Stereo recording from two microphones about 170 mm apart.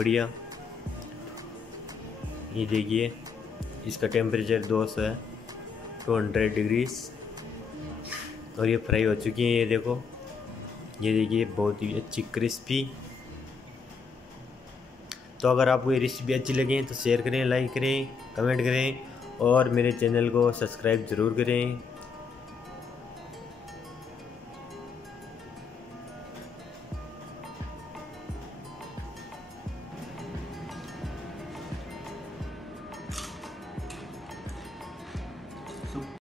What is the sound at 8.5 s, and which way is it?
Speech, centre (ahead or behind).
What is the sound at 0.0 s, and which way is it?
Speech, centre (ahead or behind).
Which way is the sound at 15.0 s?
Centre (ahead or behind).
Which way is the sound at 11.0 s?
Centre (ahead or behind).